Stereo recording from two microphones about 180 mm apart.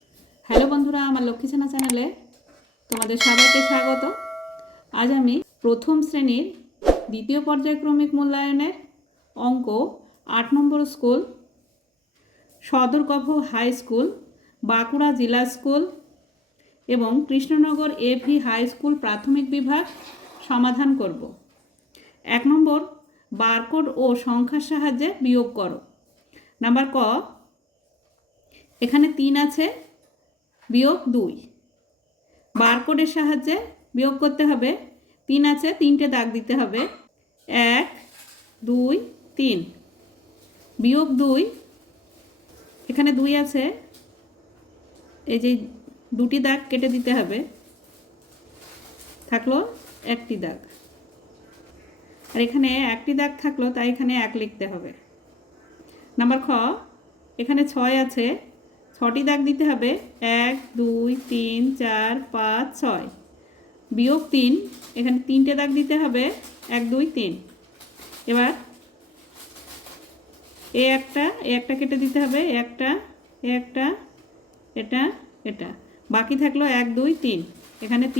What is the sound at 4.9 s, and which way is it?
A woman's voice, 30° left (ahead or behind).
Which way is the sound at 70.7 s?
40° left (ahead or behind).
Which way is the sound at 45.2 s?
40° left (ahead or behind).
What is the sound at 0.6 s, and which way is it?
A woman's voice, 30° left (ahead or behind).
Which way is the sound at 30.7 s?
40° left (ahead or behind).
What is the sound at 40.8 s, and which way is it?
Speech, 40° left (ahead or behind).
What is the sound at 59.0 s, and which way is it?
Speech, 40° left (ahead or behind).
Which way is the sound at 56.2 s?
40° left (ahead or behind).